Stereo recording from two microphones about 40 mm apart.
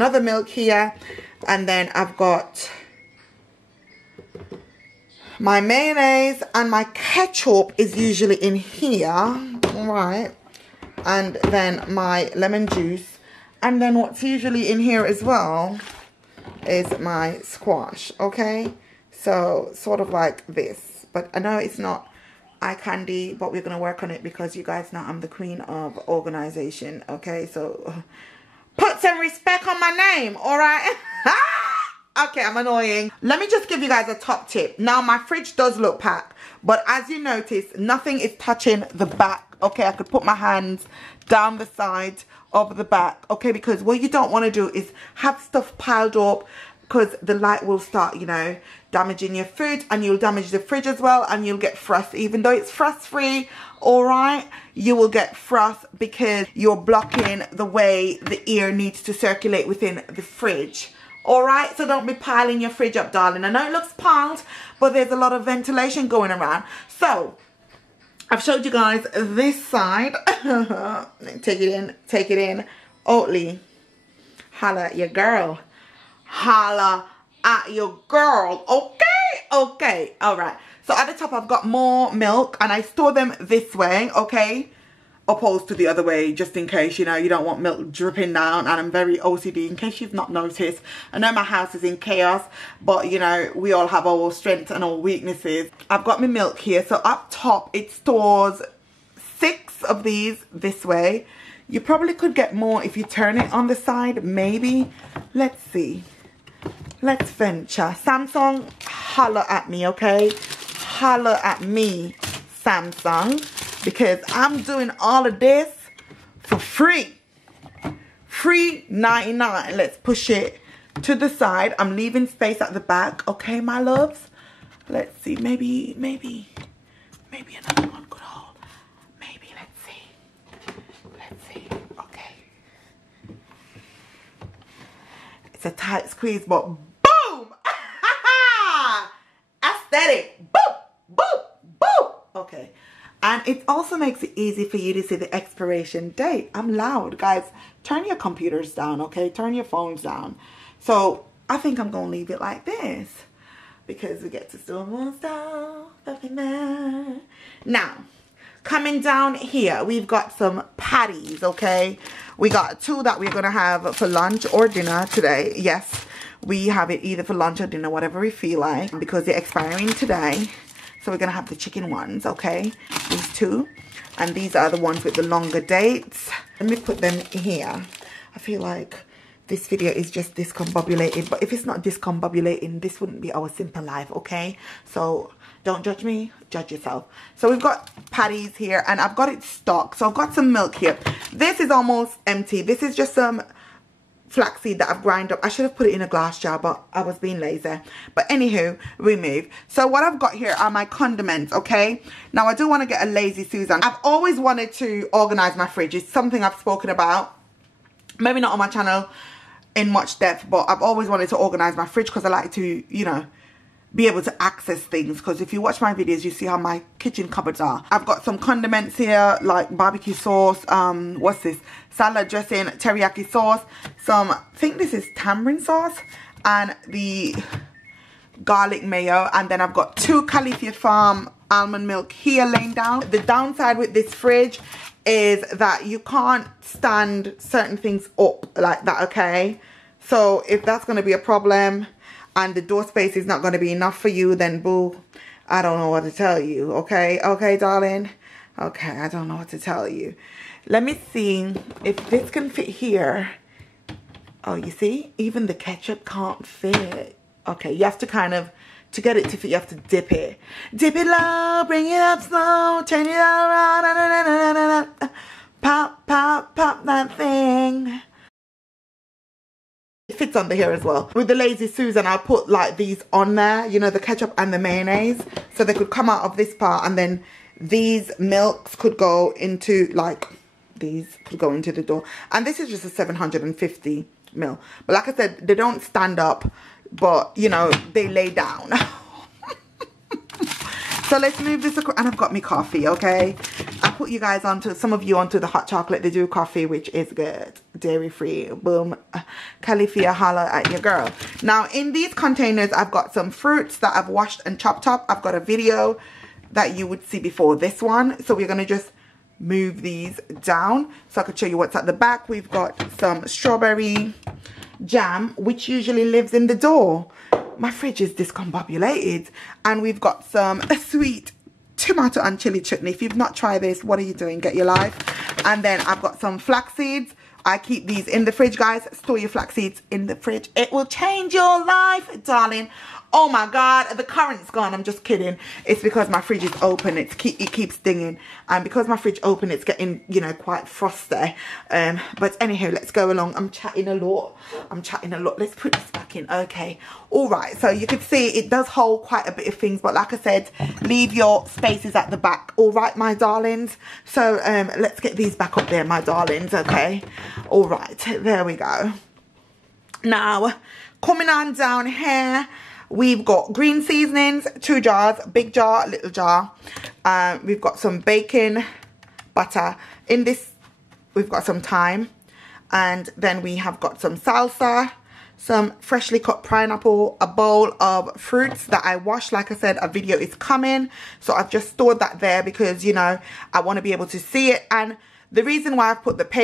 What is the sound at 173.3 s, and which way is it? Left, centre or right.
Speech, centre.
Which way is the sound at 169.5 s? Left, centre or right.
Centre.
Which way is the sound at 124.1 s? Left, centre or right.
Centre.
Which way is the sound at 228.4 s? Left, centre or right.
Centre.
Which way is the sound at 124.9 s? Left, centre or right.
Centre.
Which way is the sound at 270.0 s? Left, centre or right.
Centre.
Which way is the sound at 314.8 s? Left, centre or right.
Centre.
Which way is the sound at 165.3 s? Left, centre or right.
Centre.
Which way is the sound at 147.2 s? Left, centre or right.
Centre.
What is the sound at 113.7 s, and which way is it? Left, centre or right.
Speech, centre.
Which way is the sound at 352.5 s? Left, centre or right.
Centre.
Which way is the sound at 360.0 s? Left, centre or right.
Centre.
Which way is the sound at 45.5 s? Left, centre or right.
Centre.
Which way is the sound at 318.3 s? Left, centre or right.
Centre.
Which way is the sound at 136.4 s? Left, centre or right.
Centre.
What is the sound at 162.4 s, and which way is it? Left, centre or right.
Speech, centre.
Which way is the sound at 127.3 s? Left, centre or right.
Centre.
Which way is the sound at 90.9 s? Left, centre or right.
Centre.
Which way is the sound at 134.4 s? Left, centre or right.
Centre.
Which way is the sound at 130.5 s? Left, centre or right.
Centre.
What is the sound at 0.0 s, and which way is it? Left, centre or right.
Speech, centre.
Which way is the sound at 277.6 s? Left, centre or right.
Centre.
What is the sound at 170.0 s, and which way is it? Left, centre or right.
Speech, centre.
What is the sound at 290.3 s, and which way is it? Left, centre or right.
Speech, centre.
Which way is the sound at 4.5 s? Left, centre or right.
Centre.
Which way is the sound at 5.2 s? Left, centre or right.
Centre.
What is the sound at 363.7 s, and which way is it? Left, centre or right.
A woman's voice, centre.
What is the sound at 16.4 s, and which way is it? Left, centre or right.
Speech, centre.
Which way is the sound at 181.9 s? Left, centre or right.
Centre.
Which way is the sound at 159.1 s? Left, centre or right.
Centre.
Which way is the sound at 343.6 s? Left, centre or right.
Centre.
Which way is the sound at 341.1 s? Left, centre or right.
Centre.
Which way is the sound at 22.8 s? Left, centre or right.
Centre.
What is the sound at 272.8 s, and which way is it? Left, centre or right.
Speech, centre.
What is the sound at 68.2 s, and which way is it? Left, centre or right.
A woman's voice, centre.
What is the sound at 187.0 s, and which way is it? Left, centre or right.
Speech, centre.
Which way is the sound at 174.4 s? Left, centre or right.
Centre.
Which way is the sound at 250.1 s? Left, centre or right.
Centre.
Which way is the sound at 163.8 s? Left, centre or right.
Centre.